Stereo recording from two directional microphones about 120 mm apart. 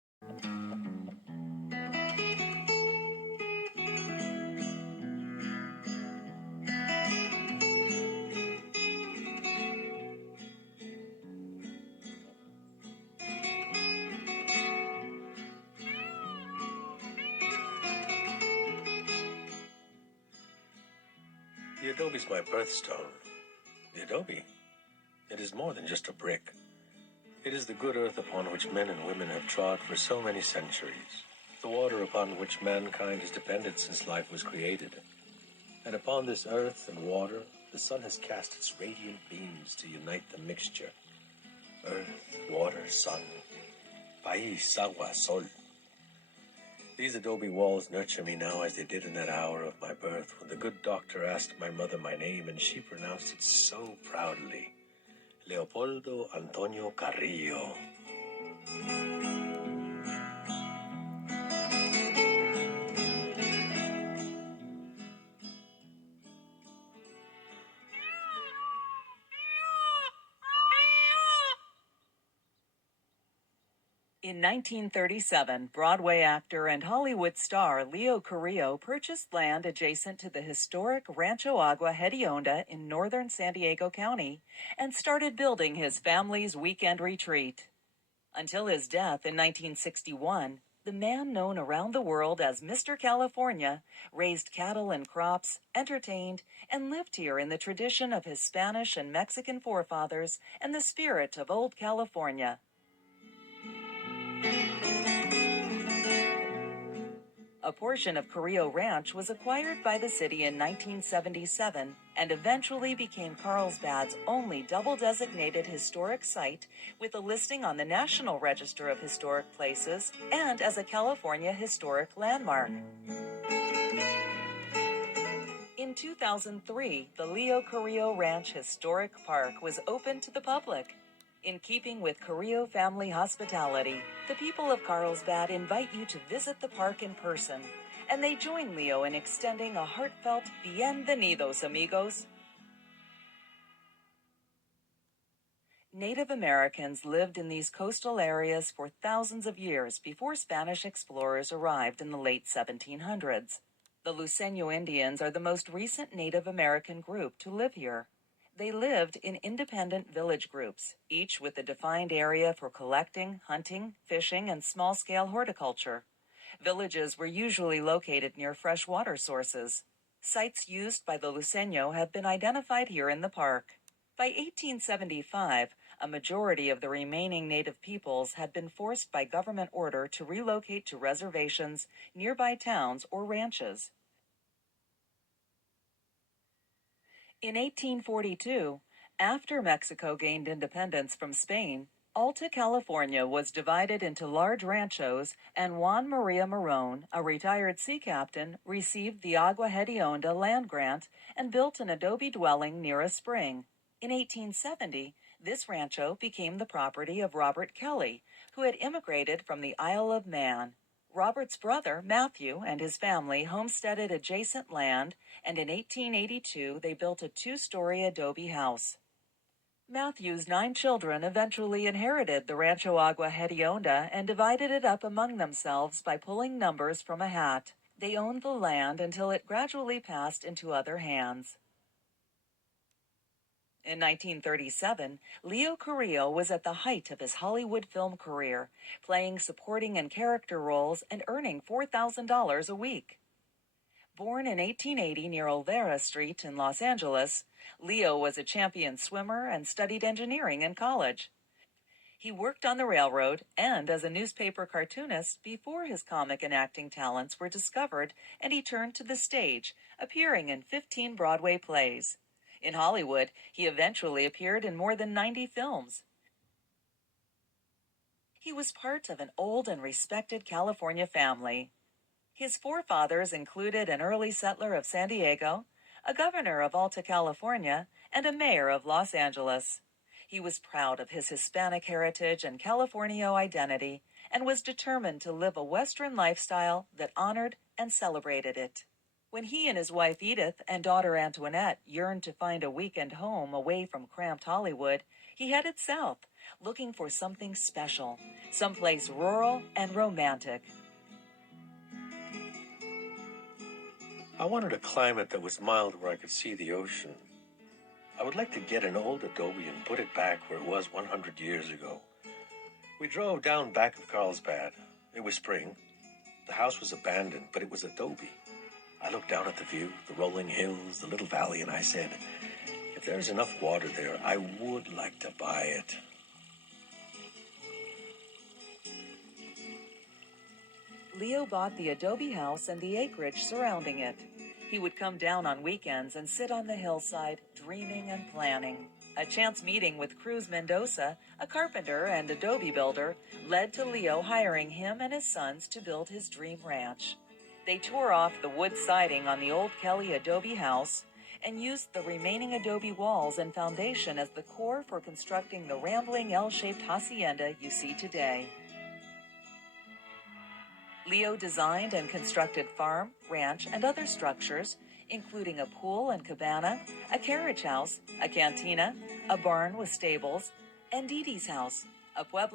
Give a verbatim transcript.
The adobe's my birthstone. The adobe, it is more than just a brick. It is the good earth upon which men and women have trod for so many centuries, the water upon which mankind has depended since life was created. And upon this earth and water, the sun has cast its radiant beams to unite the mixture. Earth, water, sun. País, agua, sol. These adobe walls nurture me now as they did in that hour of my birth, when the good doctor asked my mother my name, and she pronounced it so proudly. Leopoldo Antonio Carrillo. In nineteen thirty-seven, Broadway actor and Hollywood star Leo Carrillo purchased land adjacent to the historic Rancho Agua Hedionda in northern San Diego County and started building his family's weekend retreat. Until his death in nineteen sixty-one, the man known around the world as Mister California raised cattle and crops, entertained, and lived here in the tradition of his Spanish and Mexican forefathers and the spirit of old California. A portion of Carrillo Ranch was acquired by the city in nineteen seventy-seven and eventually became Carlsbad's only double-designated historic site, with a listing on the National Register of Historic Places and as a California Historic Landmark. In two thousand three, the Leo Carrillo Ranch Historic Park was opened to the public. In keeping with Carrillo family hospitality, the people of Carlsbad invite you to visit the park in person, and they join Leo in extending a heartfelt bienvenidos, amigos. Native Americans lived in these coastal areas for thousands of years before Spanish explorers arrived in the late seventeen hundreds. The Luiseño Indians are the most recent Native American group to live here. They lived in independent village groups, each with a defined area for collecting, hunting, fishing, and small-scale horticulture. Villages were usually located near fresh water sources. Sites used by the Luiseño have been identified here in the park. By eighteen seventy-five, a majority of the remaining native peoples had been forced by government order to relocate to reservations, nearby towns, or ranches. In eighteen forty-two, after Mexico gained independence from Spain, Alta California was divided into large ranchos, and Juan Maria Morón, a retired sea captain, received the Agua Hedionda land grant and built an adobe dwelling near a spring. In eighteen seventy, this rancho became the property of Robert Kelly, who had immigrated from the Isle of Man. Robert's brother, Matthew, and his family homesteaded adjacent land, and in eighteen eighty-two they built a two-story adobe house. Matthew's nine children eventually inherited the Rancho Agua Hedionda and divided it up among themselves by pulling numbers from a hat. They owned the land until it gradually passed into other hands. In nineteen thirty-seven, Leo Carrillo was at the height of his Hollywood film career, playing supporting and character roles and earning four thousand dollars a week. Born in eighteen eighty near Olvera Street in Los Angeles, Leo was a champion swimmer and studied engineering in college. He worked on the railroad and as a newspaper cartoonist before his comic and acting talents were discovered, and he turned to the stage, appearing in fifteen Broadway plays. In Hollywood, he eventually appeared in more than ninety films. He was part of an old and respected California family. His forefathers included an early settler of San Diego, a governor of Alta California, and a mayor of Los Angeles. He was proud of his Hispanic heritage and Californio identity, and was determined to live a Western lifestyle that honored and celebrated it. When he and his wife Edith and daughter Antoinette yearned to find a weekend home away from cramped Hollywood, he headed south, looking for something special, someplace rural and romantic. I wanted a climate that was mild where I could see the ocean. I would like to get an old adobe and put it back where it was one hundred years ago. We drove down back of Carlsbad. It was spring. The house was abandoned, but it was adobe. I looked down at the view, the rolling hills, the little valley, and I said, if there's enough water there, I would like to buy it. Leo bought the adobe house and the acreage surrounding it. He would come down on weekends and sit on the hillside, dreaming and planning. A chance meeting with Cruz Mendoza, a carpenter and adobe builder, led to Leo hiring him and his sons to build his dream ranch. They tore off the wood siding on the old Kelly adobe house and used the remaining adobe walls and foundation as the core for constructing the rambling L-shaped hacienda you see today. Leo designed and constructed farm, ranch, and other structures, including a pool and cabana, a carriage house, a cantina, a barn with stables, and Didi's house, a Pueblo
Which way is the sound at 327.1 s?
15° right (ahead or behind).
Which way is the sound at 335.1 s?
15° right (ahead or behind).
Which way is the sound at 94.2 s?
15° right (ahead or behind).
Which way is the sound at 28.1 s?
15° right (ahead or behind).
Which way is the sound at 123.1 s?
15° right (ahead or behind).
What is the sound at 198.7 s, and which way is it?
Speech, 15° right (ahead or behind).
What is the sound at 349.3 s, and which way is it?
A woman's voice, 15° right (ahead or behind).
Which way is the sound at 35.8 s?
15° right (ahead or behind).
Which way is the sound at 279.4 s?
15° right (ahead or behind).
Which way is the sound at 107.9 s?
15° right (ahead or behind).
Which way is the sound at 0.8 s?
45° left (ahead or behind).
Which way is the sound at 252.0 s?
15° right (ahead or behind).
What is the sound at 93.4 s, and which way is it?
Speech, 40° left (ahead or behind).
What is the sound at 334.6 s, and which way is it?
Music, 15° right (ahead or behind).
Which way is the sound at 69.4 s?
15° right (ahead or behind).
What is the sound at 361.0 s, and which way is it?
A woman's voice, 20° right (ahead or behind).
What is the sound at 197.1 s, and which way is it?
Speech, 15° right (ahead or behind).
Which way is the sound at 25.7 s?
15° right (ahead or behind).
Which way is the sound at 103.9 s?
55° left (ahead or behind).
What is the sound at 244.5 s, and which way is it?
Speech, 15° right (ahead or behind).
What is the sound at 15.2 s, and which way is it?
Music, 15° right (ahead or behind).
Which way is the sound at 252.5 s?
15° right (ahead or behind).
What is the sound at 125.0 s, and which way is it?
Speech, 15° right (ahead or behind).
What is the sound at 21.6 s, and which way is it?
Speech, 15° right (ahead or behind).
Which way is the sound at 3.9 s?
15° right (ahead or behind).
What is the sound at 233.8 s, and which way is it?
Speech, 15° right (ahead or behind).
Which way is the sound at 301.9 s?
15° right (ahead or behind).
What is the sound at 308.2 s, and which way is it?
Speech, 15° right (ahead or behind).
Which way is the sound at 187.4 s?
15° right (ahead or behind).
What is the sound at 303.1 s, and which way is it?
Music, 15° right (ahead or behind).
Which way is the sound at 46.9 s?
15° right (ahead or behind).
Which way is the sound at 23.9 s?
15° right (ahead or behind).